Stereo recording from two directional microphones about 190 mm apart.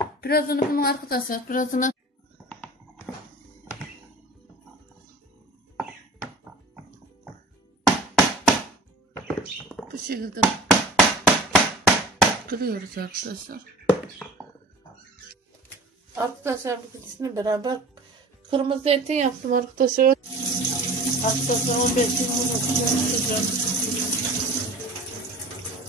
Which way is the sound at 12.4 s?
50° right (ahead or behind).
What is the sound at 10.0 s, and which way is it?
Speech, 50° right (ahead or behind).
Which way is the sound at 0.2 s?
55° left (ahead or behind).